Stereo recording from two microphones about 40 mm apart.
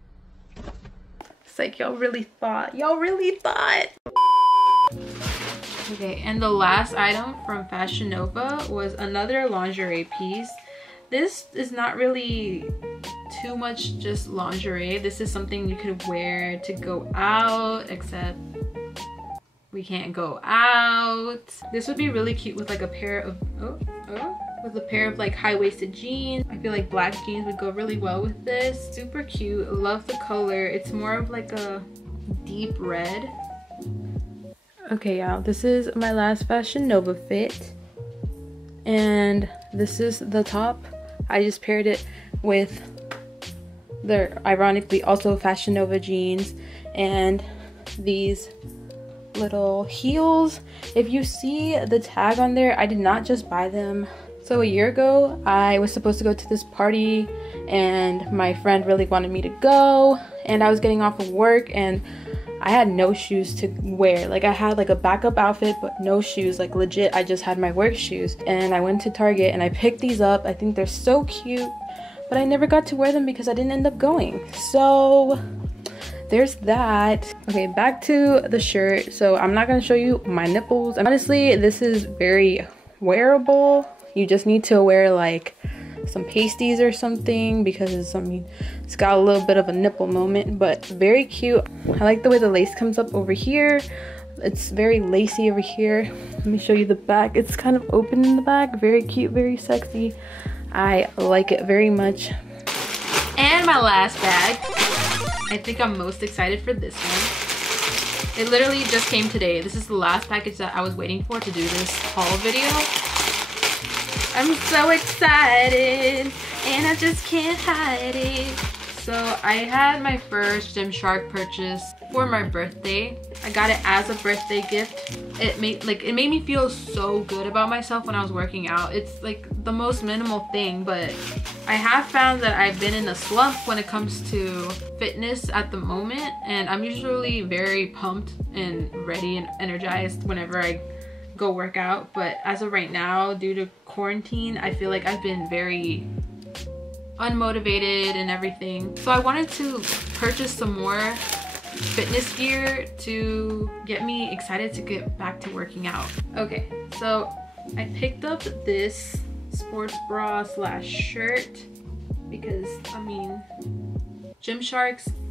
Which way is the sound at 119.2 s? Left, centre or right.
Centre.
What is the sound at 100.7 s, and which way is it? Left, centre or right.
Speech, right.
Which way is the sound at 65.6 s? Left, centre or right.
Centre.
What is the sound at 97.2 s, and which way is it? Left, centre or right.
Speech, right.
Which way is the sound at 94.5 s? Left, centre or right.
Centre.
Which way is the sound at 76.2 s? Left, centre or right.
Centre.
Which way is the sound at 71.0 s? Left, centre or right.
Centre.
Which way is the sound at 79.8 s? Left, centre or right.
Right.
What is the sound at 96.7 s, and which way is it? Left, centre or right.
Speech, right.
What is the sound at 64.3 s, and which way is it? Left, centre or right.
Speech, centre.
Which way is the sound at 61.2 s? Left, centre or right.
Centre.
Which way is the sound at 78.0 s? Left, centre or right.
Right.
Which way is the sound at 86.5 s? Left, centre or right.
Centre.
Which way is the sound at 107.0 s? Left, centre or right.
Centre.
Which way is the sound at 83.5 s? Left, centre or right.
Right.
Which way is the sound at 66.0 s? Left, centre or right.
Centre.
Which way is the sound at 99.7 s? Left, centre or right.
Centre.